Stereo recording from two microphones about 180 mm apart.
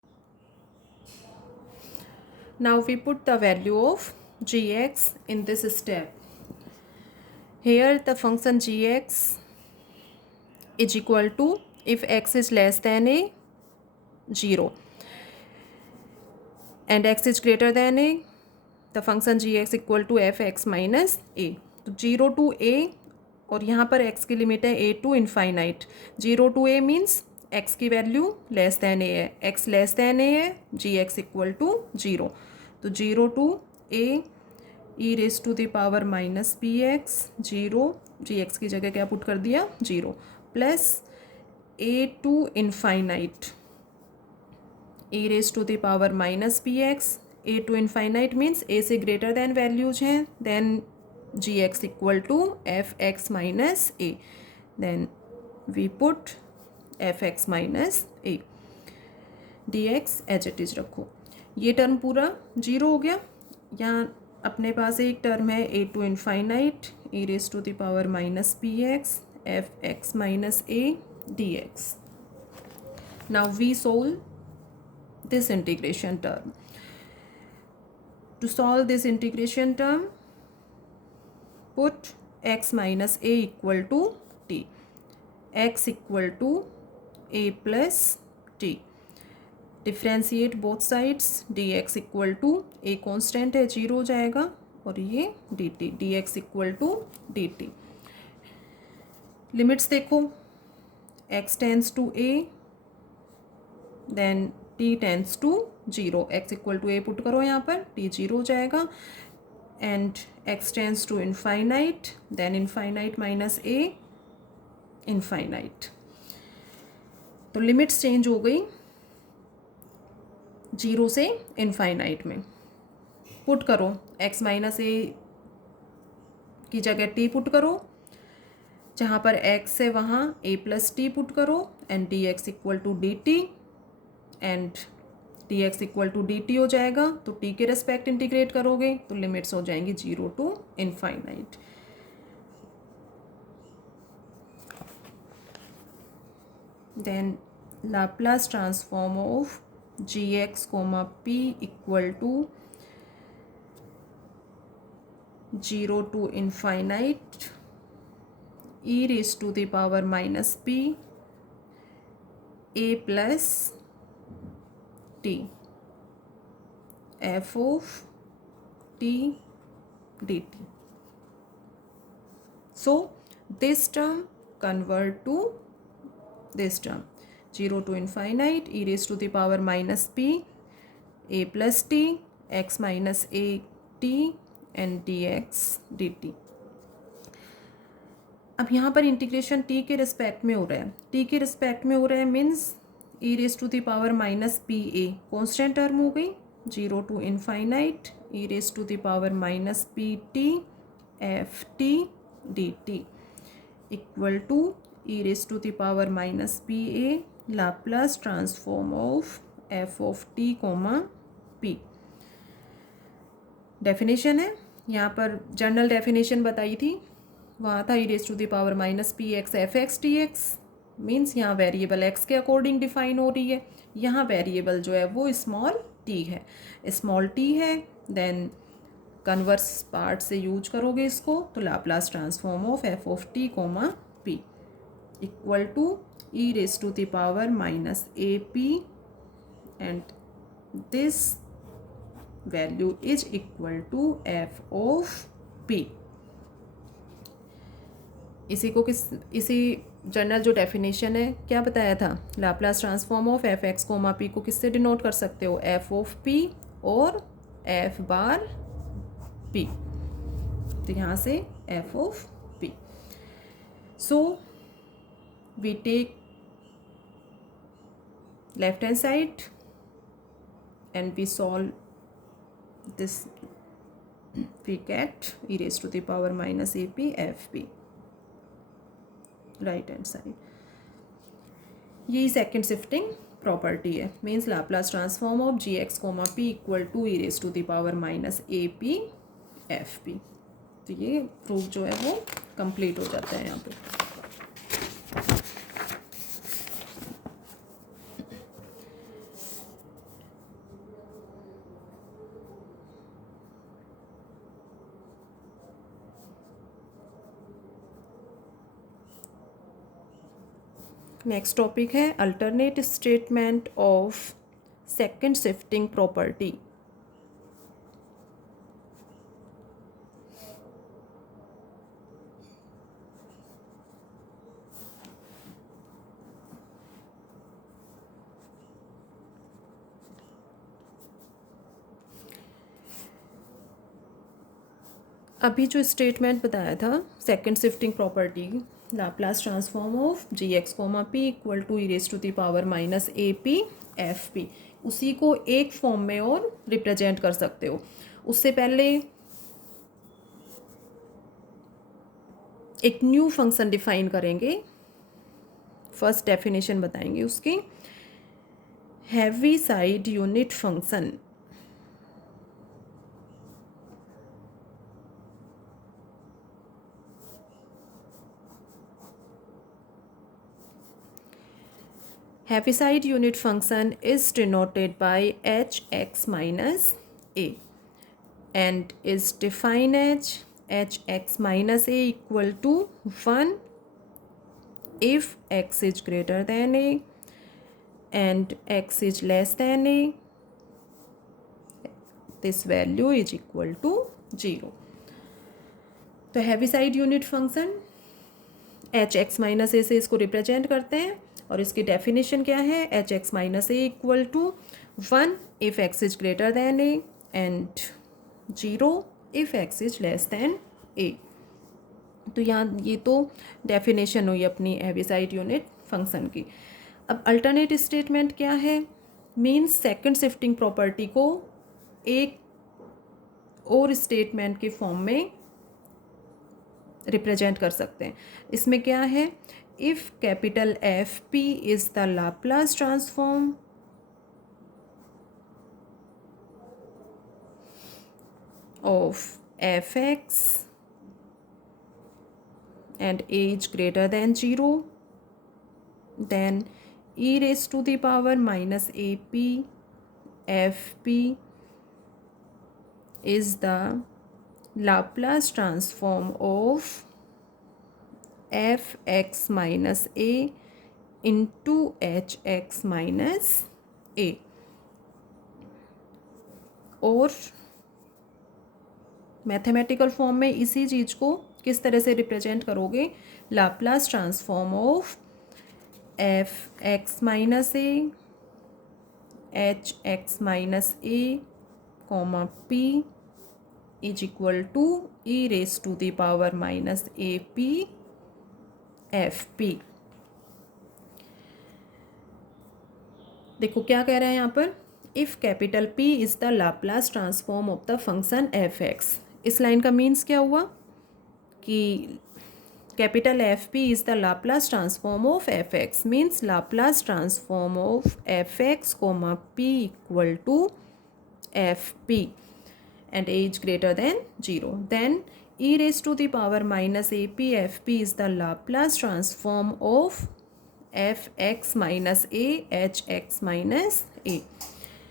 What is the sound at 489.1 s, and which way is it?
A woman's voice, 55° left (ahead or behind).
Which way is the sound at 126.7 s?
60° left (ahead or behind).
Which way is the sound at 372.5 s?
55° left (ahead or behind).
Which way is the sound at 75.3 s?
60° left (ahead or behind).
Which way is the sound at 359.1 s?
55° left (ahead or behind).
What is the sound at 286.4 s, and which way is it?
Speech, 55° left (ahead or behind).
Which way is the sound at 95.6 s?
65° left (ahead or behind).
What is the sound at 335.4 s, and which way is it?
Speech, 55° left (ahead or behind).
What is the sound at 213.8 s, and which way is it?
A woman's voice, 60° left (ahead or behind).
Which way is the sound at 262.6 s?
60° left (ahead or behind).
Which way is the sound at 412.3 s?
55° left (ahead or behind).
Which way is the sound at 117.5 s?
60° left (ahead or behind).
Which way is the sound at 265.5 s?
55° left (ahead or behind).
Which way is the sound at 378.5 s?
55° left (ahead or behind).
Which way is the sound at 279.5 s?
60° left (ahead or behind).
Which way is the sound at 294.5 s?
60° left (ahead or behind).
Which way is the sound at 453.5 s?
55° left (ahead or behind).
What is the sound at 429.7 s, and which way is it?
A woman's voice, 55° left (ahead or behind).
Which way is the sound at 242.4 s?
60° left (ahead or behind).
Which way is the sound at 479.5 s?
55° left (ahead or behind).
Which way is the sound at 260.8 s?
55° left (ahead or behind).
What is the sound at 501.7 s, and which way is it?
A woman's voice, 55° left (ahead or behind).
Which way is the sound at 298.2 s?
45° left (ahead or behind).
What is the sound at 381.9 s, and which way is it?
A woman's voice, 55° left (ahead or behind).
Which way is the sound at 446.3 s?
55° left (ahead or behind).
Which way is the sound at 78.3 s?
65° left (ahead or behind).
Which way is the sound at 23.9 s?
60° left (ahead or behind).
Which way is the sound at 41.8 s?
60° left (ahead or behind).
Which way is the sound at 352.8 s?
50° left (ahead or behind).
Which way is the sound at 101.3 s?
65° left (ahead or behind).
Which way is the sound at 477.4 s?
60° left (ahead or behind).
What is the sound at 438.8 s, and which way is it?
A woman's voice, 55° left (ahead or behind).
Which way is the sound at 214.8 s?
60° left (ahead or behind).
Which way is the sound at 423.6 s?
55° left (ahead or behind).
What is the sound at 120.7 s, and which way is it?
Speech, 60° left (ahead or behind).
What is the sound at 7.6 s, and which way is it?
Speech, 60° left (ahead or behind).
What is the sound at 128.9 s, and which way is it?
Speech, 60° left (ahead or behind).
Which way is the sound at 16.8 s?
60° left (ahead or behind).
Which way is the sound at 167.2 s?
60° left (ahead or behind).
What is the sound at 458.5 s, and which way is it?
A woman's voice, 55° left (ahead or behind).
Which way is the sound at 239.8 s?
60° left (ahead or behind).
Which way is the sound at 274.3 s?
60° left (ahead or behind).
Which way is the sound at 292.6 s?
55° left (ahead or behind).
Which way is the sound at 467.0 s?
60° left (ahead or behind).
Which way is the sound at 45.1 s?
60° left (ahead or behind).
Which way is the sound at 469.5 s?
55° left (ahead or behind).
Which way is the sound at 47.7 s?
60° left (ahead or behind).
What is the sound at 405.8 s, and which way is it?
A woman's voice, 55° left (ahead or behind).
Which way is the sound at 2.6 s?
50° left (ahead or behind).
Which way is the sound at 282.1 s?
55° left (ahead or behind).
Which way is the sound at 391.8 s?
50° left (ahead or behind).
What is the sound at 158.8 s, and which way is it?
Speech, 65° left (ahead or behind).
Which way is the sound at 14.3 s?
60° left (ahead or behind).